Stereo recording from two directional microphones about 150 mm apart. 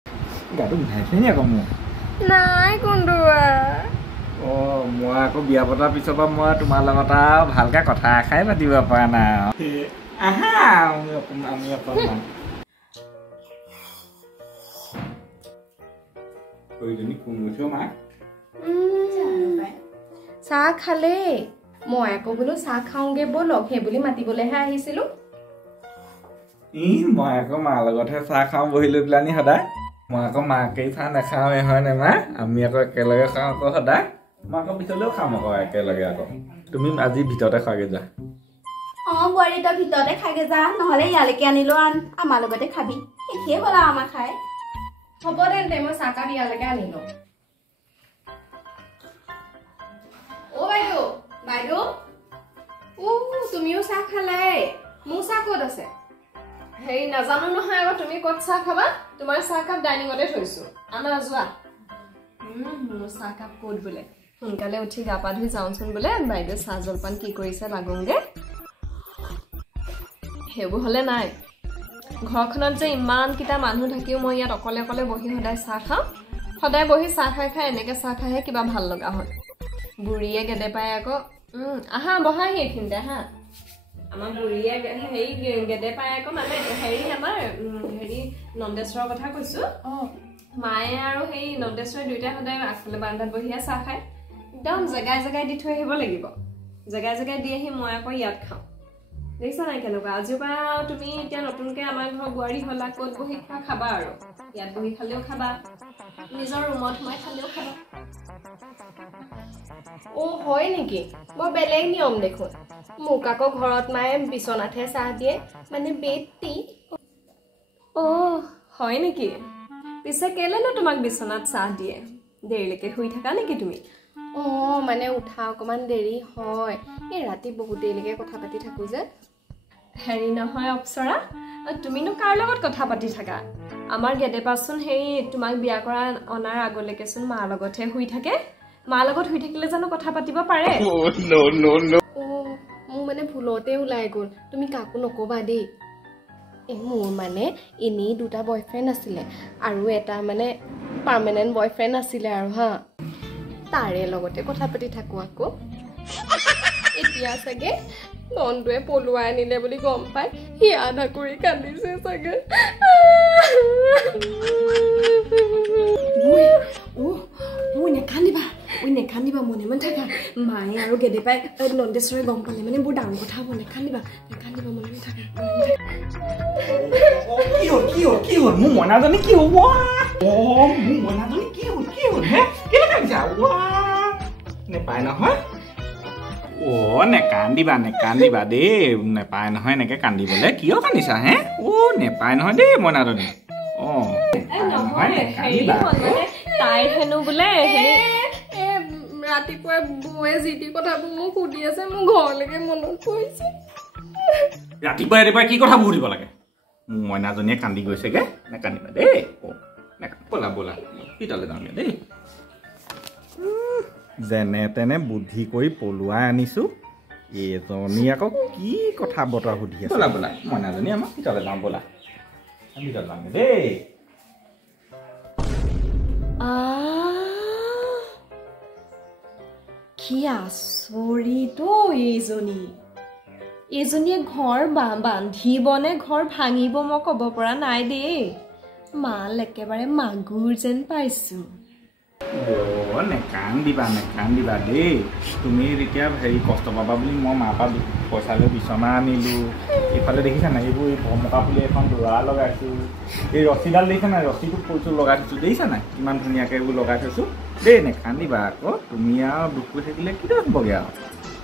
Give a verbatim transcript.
Gak tuh biasanya kamu. Naik kundua. Oh, moi aku biar pernah bisa apa moi tuh malam atau halka kota kayak mati apa nah. Aha, aku mami apa mah. Oh, ini kunggu cuma. Hmm. Sah khale. Moi aku bulu sah khaunge bolo, he buli mati bole hai ahisilu. Ih, moi aku malah kota sah khaung bohilu belani hada. Moi aku makai sana khaung eh hane mah. Ami aku kelage khaung aku hada. Moi aku bisa lo khaung aku kelage aku. Tumi aji bitote khage ja. Oh, boari ta bitote khage ja. Nohole yale ke anilo an amar logote khabi. He bola ama khai. Hobo den demo saka yale ke anilo. O baido, baido. Oh, tumiও চাহ খালে। মোৰ চাহ ক'ত আছে? হেই নাজানো নহয় আগত তুমি ক'ত চাহ খাবা? তোমাৰ চাহ কাপ ডাইনিংতে থৈছো। আনা যোৱা। হুম, মোৰ চাহ কাপ ক'ত বলে? সোনকালে উঠি গা পা ধুই যাওঁচোন বলে বাইদেউ চাহ জলপান কি কৰিছে লাগোংগে। হেবু হলে নাই। ঘৰখনত যে ইমান কিটা মানুহ থাকিও মই ইয়াত অকলে অকলে বহি সদায় চাহ খাওঁ। সদায় বহি চাহ খাই খাই এনেকে চাহ খাইহে কিবা ভাল লগা হয়। বুঢ়ীয়ে গেদে পায় আকৌ উম আহা বহা সেইখিনিতে হা আমাৰ বুঢ়ীয়ে হেৰি গেদে পায় আকৌ মানে হেৰি আমাৰ হেৰি নন্দেশ্বৰৰ কথা কৈছো অ মায়ে আৰু হেৰি নন্দেশ্বৰে দুইটা সদায় আগফালে বাৰান্দাত বহিয়া চাহ খায় একদম জেগাই জেগাই দি থৈ আহিব লাগিব জেগাই জেগাই দি আহি মই আকৌ ইয়াত খাওঁ দেখিছা নাই কেনেকুৱা আজিৰ পৰা তুমি এতিয়া নতুনকে আমাৰ ঘৰ বোৱাৰী হলা ক'ত বহি খোৱা খাবা আৰু ইয়াত বহি খালেও খাবা নিজৰ ৰুমত মই খালেও খাবা ও হয় নেকি বৰ বেলেগ নিয়ম দেখোন মোক আকৌ ঘৰত মায়ে বিছনাতে চাহ দিয়ে মানে বেটি ও হয় নেকি পিছে কেলেনো তোমাক বিছনাত চাহ দিয়ে দেৰিলৈকে শুই থাকা নেকি তুমি ও মানে উঠা অকমান দেৰি হয় এই ৰাতি বহুত দেৰিলৈকে কথা পাতি থাকো যে হেৰি নহয় অপসৰা তুমিনো কাৰ লগত কথা পাতি থাকা আমাৰ গেদে পাচোন হেৰি তোমাক বিয়া কৰা অনাৰ আগলৈকেচোন মাৰ লগতহে শুই থাকে মাৰ লগত শুই থাকিলে জানো কথা পাতিব পাৰে নো নো নো ও মোৰ মানে ভুলতে ওলাই গ'ল তুমি কাকো নকবা দেই এ মোৰ মানে ইনি দুটা বয়ফ্ৰেণ্ড আছিলে আৰু এটা মানে পাৰ্মানেন্ট বয়ফ্ৰেণ্ড আছিলে আৰু হা তাৰে লগতে কথা পাতি থাকো আকৌ এতিয়া চাগে নন্দুৱে পলুৱাই আনিলে বুলি গম পাই সি আধা কৰি কান্দিছে চাগে ও ও নেকান্দিবা ও নেকান্দিবা মনে মনে থাকা মায়ে আৰু গেদে পাই নন্দেশ্বৰে গম পালে মানে বৰ ডাঙৰ কথা হ'ব নেকান্দিবা নেকান্দিবা মনে মনে থাকা কি হ'ল কি হ'ল কি হ'ল মোৰ মনাজনী কি হ'ব অ মোৰ মনাজনী কি হ'ল কি হ'ল হে কেলে কান্দিছা ৱা নেপায় নহয় ও নেকান্দিবা নেকান্দিবা দেই নেপায় নহয় এনেকে কান্দিবলে কিয় কান্দিছা হে ও নেপায় নহয় দেই মনাজনী অ নহয় নেকান্দিবা তাই হেনো বোলে ৰাতিপুৱা বৌয়ে জিতি কথাবোৰ মোক সুধি আছে মোৰ ঘৰলৈকে মনত পৰিছে ৰাতিপুৱা ৰাতিপুৱা কি কথা সুধিব লাগে মোৰ মইনাজনীয়ে কান্দি গৈছেগে নেকান্দিবা দেই অ বলা বলা পিতালে যাওঁগে দেই যেনে তেনে বুদ্ধি কৰি পলুৱাই আনিছো এজনী আকৌ কি কথা বতৰা সুধি আছে বলা বলা মইনাজনী আমাক পিতালে যাওঁ বলা আমি পিতালে যাওঁগে দেই কি আচৰিত এইজনী এইজনীয়ে ঘৰ বান্ধিবনে ঘৰ ভাঙিব মই ক'ব পৰা নাই দেই মাল একেবাৰে মাগুৰ যেন পাইছো অ নেকান্দিবা নেকান্দিবা দেই তুমি এতিয়া হেৰি কষ্ট পাবা বুলি মই মাৰ পৰা পইচা লৈ বিচনা আনিলো এইফালে দেখিছা নাই এইবোৰ ভমকা ফুলি এখন দৰা লগাইছো এই ৰছীডাল দেখিছা নাই ৰছীটো কৈছো লগাই থৈছো দেখিছা নাই কিমান ধুনীয়াকৈ এইবোৰ লগাই থৈছো দেই নেকান্দিবা আকৌ তুমি আৰু দুখ কৰি থাকিলে কি হ'বগৈ আৰু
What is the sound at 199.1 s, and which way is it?
A woman's voice, 5° left (ahead or behind).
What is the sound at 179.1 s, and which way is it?
A woman's voice, 20° right (ahead or behind).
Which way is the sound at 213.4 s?
25° right (ahead or behind).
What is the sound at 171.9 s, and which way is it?
Speech, 20° left (ahead or behind).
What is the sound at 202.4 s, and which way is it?
A woman's voice, 15° left (ahead or behind).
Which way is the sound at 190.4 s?
5° right (ahead or behind).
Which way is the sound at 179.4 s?
Centre (ahead or behind).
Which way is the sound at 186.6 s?
5° right (ahead or behind).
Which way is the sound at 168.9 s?
20° left (ahead or behind).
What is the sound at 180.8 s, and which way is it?
Speech, centre (ahead or behind).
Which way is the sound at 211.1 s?
Centre (ahead or behind).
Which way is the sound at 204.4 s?
Centre (ahead or behind).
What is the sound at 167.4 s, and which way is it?
Music, 20° left (ahead or behind).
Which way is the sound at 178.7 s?
Centre (ahead or behind).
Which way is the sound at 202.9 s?
Centre (ahead or behind).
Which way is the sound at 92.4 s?
Centre (ahead or behind).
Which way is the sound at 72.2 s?
5° right (ahead or behind).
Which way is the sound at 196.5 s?
15° left (ahead or behind).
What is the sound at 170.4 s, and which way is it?
Speech, 40° left (ahead or behind).